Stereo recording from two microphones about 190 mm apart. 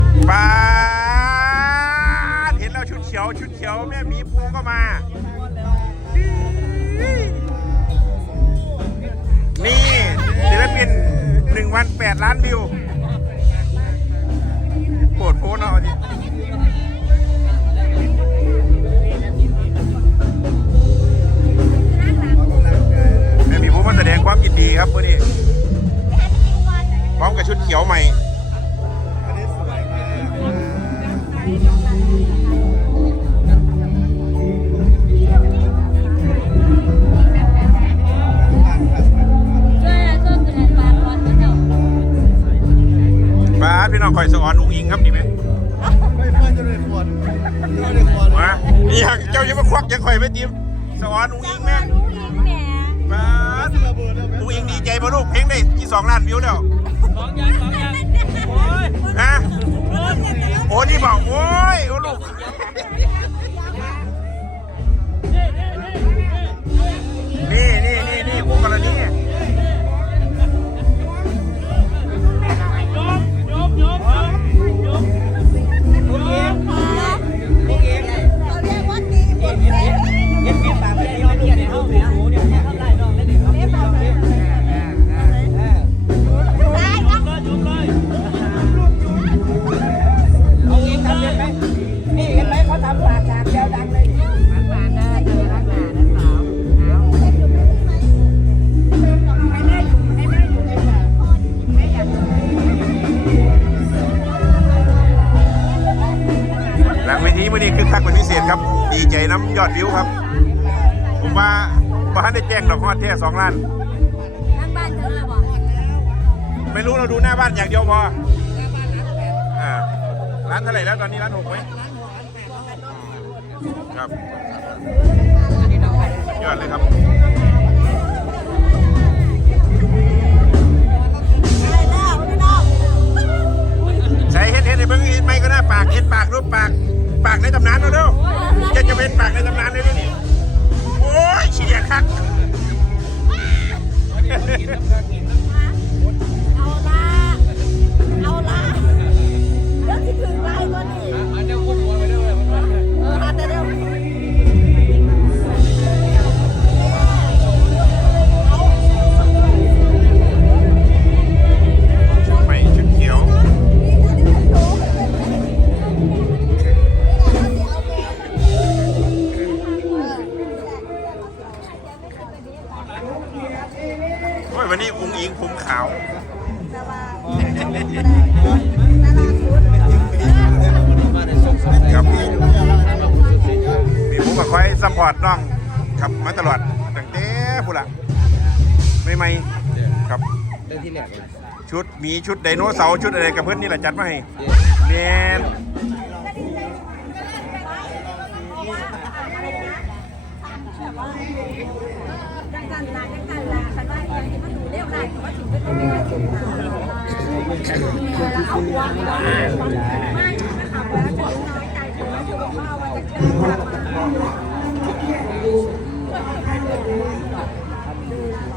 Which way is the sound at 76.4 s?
Centre (ahead or behind).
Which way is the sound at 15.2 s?
10° right (ahead or behind).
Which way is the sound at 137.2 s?
Centre (ahead or behind).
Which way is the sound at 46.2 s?
50° right (ahead or behind).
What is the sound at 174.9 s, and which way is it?
Speech, centre (ahead or behind).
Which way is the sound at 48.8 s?
30° right (ahead or behind).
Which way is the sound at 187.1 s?
15° right (ahead or behind).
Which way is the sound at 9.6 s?
20° right (ahead or behind).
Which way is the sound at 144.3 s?
5° right (ahead or behind).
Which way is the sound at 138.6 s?
5° right (ahead or behind).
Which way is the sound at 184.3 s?
10° right (ahead or behind).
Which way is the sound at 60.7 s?
15° right (ahead or behind).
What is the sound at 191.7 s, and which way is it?
Speech, 15° right (ahead or behind).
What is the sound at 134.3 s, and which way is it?
Music, 10° right (ahead or behind).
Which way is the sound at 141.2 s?
5° right (ahead or behind).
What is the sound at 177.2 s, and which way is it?
Music, centre (ahead or behind).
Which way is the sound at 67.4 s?
15° right (ahead or behind).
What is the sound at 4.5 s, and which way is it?
Speech, 10° right (ahead or behind).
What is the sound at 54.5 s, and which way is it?
Speech, 5° right (ahead or behind).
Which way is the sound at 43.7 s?
15° right (ahead or behind).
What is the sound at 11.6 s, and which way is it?
Speech, 10° right (ahead or behind).